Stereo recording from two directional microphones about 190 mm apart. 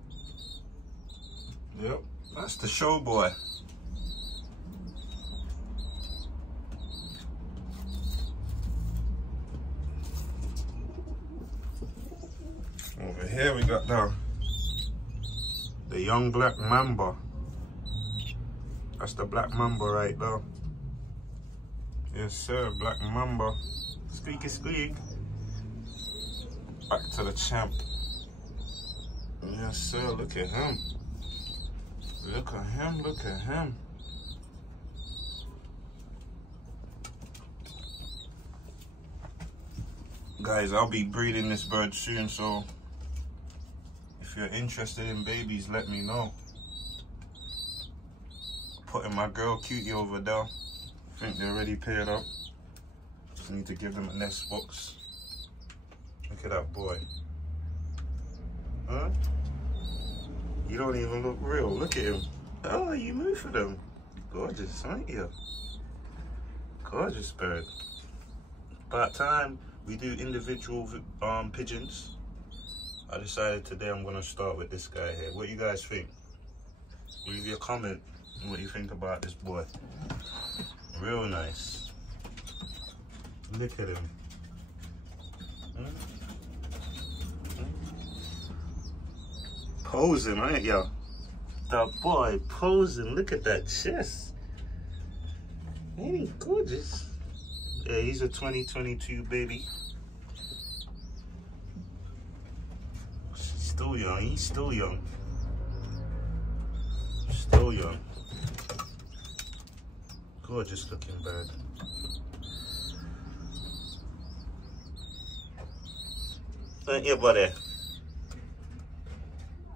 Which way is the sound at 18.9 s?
5° left (ahead or behind).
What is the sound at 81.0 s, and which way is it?
Speech, centre (ahead or behind).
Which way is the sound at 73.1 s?
5° right (ahead or behind).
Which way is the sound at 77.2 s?
Centre (ahead or behind).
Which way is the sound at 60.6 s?
10° left (ahead or behind).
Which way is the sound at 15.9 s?
5° left (ahead or behind).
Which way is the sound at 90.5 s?
5° left (ahead or behind).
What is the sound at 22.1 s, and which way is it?
Speech, 10° left (ahead or behind).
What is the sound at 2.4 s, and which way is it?
Speech, 15° right (ahead or behind).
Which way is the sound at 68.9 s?
Centre (ahead or behind).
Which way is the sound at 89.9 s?
20° left (ahead or behind).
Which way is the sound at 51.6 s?
10° right (ahead or behind).